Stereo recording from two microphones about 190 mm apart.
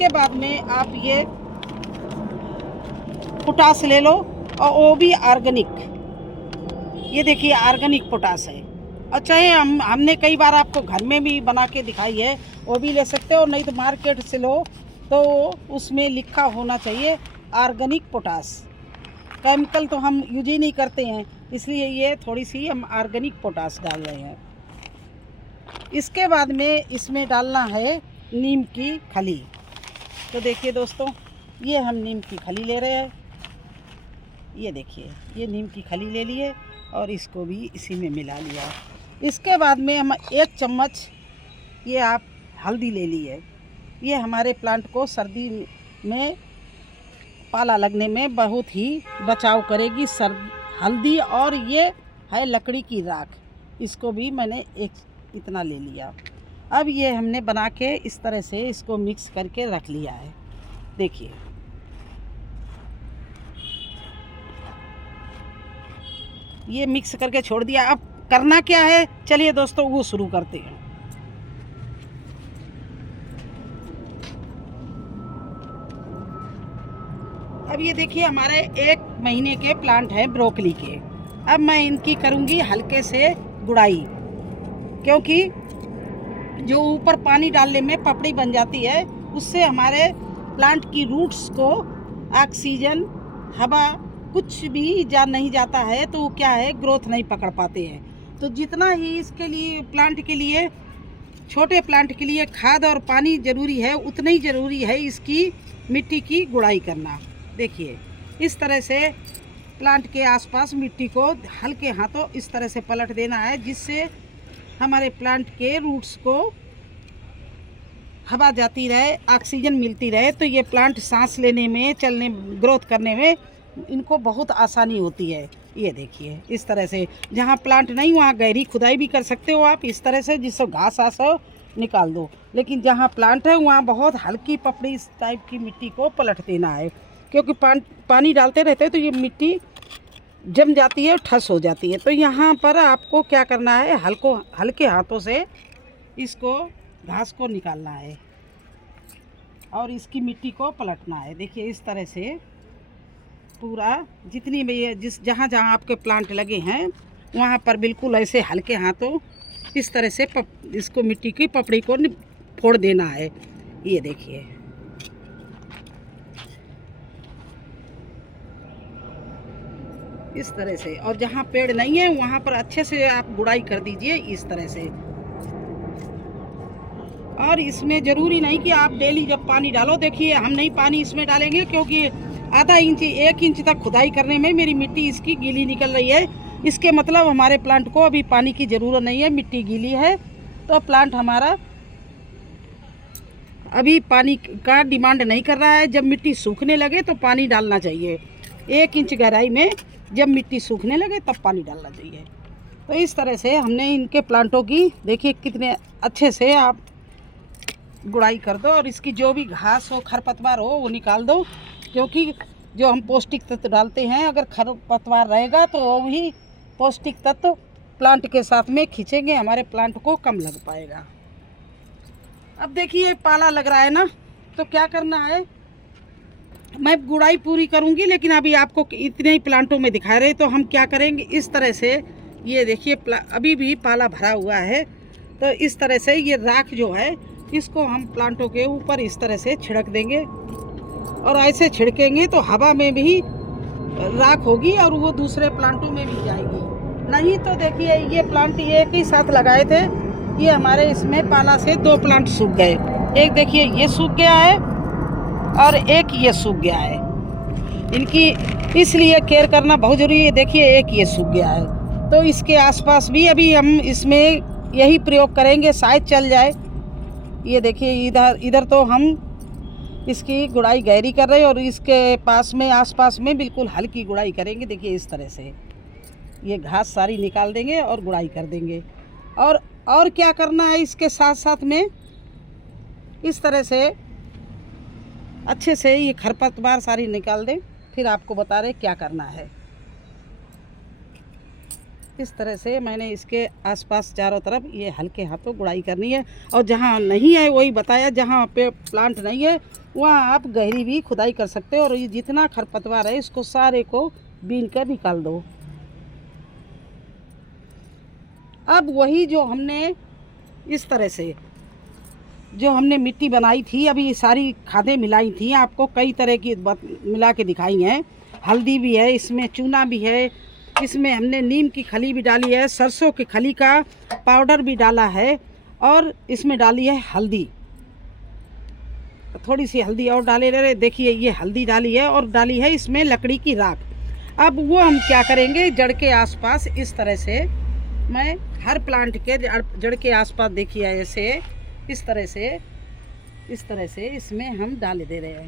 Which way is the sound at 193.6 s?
60° right (ahead or behind).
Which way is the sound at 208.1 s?
55° right (ahead or behind).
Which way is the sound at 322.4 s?
60° right (ahead or behind).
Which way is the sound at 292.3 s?
55° right (ahead or behind).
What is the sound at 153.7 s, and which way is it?
Speech, 45° right (ahead or behind).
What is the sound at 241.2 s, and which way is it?
Speech, 60° right (ahead or behind).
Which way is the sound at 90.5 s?
45° right (ahead or behind).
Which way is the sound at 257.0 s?
25° right (ahead or behind).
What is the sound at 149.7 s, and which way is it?
Speech, 30° right (ahead or behind).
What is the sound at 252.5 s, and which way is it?
Speech, 40° right (ahead or behind).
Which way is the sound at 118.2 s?
65° right (ahead or behind).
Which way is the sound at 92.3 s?
45° right (ahead or behind).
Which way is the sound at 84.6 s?
50° right (ahead or behind).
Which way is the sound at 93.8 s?
45° right (ahead or behind).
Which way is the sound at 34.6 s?
35° right (ahead or behind).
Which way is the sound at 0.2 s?
30° right (ahead or behind).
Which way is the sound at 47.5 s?
25° right (ahead or behind).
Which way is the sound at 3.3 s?
35° right (ahead or behind).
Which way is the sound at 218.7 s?
60° right (ahead or behind).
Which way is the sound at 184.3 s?
55° right (ahead or behind).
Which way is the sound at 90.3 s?
25° right (ahead or behind).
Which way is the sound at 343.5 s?
45° right (ahead or behind).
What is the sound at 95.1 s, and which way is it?
Speech, 45° right (ahead or behind).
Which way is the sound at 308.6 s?
60° right (ahead or behind).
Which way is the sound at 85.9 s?
35° right (ahead or behind).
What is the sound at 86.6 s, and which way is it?
A woman's voice, 65° right (ahead or behind).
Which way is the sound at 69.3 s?
35° right (ahead or behind).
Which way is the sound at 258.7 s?
40° right (ahead or behind).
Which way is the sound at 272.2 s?
40° right (ahead or behind).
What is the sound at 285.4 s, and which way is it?
Speech, 65° right (ahead or behind).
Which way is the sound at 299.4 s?
50° right (ahead or behind).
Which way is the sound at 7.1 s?
35° right (ahead or behind).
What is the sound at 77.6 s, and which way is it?
A woman's voice, 65° right (ahead or behind).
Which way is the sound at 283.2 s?
60° right (ahead or behind).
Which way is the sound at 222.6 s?
60° right (ahead or behind).